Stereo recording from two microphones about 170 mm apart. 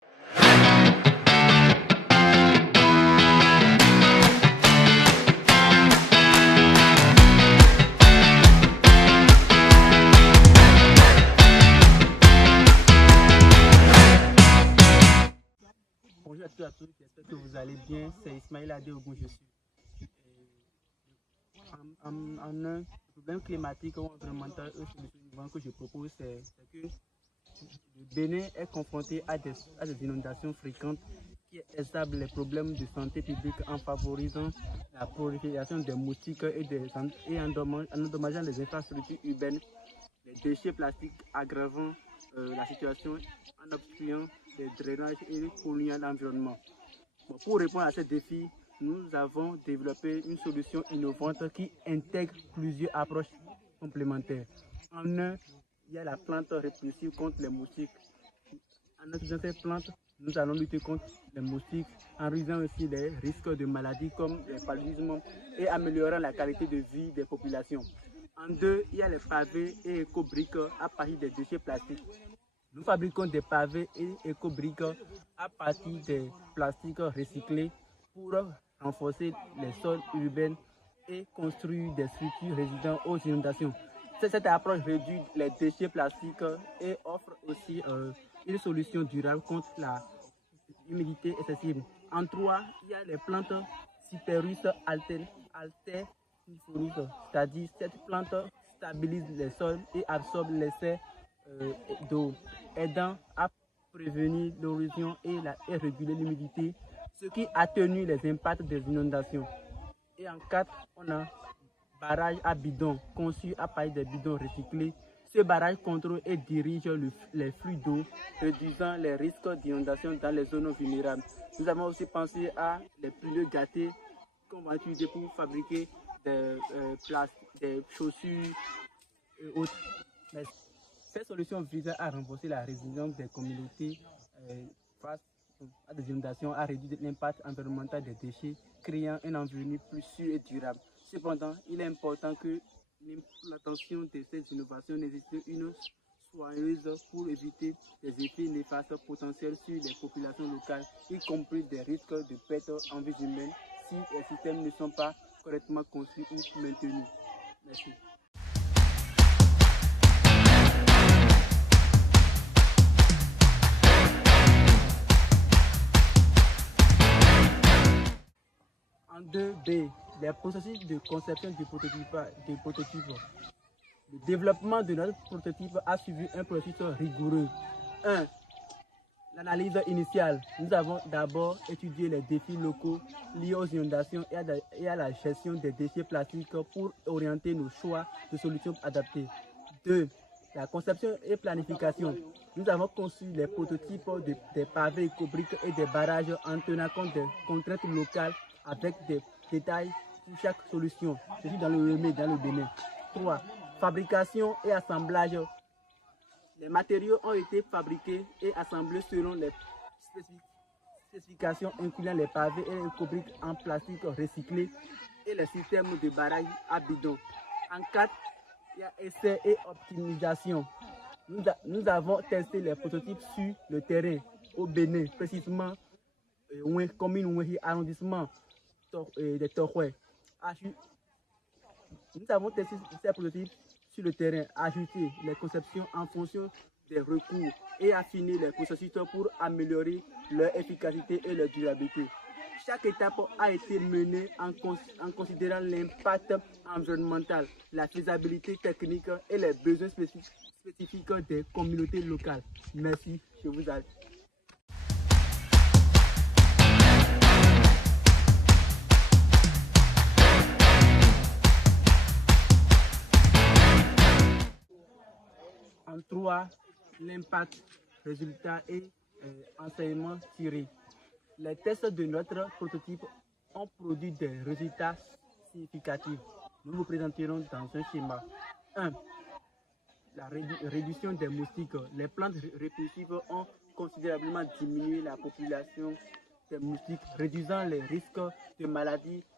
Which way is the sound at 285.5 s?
Centre (ahead or behind).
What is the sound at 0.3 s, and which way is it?
Music, centre (ahead or behind).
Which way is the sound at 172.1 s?
Centre (ahead or behind).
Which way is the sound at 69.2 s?
Centre (ahead or behind).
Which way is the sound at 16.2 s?
Centre (ahead or behind).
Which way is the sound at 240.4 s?
Centre (ahead or behind).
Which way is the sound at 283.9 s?
Centre (ahead or behind).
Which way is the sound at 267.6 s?
5° right (ahead or behind).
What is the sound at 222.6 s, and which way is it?
Speech, centre (ahead or behind).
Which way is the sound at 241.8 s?
55° left (ahead or behind).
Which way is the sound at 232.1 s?
Centre (ahead or behind).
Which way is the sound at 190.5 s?
Centre (ahead or behind).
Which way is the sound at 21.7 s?
Centre (ahead or behind).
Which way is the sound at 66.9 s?
Centre (ahead or behind).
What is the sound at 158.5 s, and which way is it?
Music, centre (ahead or behind).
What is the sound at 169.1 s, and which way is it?
Speech, centre (ahead or behind).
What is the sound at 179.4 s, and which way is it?
Speech, centre (ahead or behind).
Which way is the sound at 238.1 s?
Centre (ahead or behind).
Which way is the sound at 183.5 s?
Centre (ahead or behind).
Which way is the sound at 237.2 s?
55° left (ahead or behind).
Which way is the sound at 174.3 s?
Centre (ahead or behind).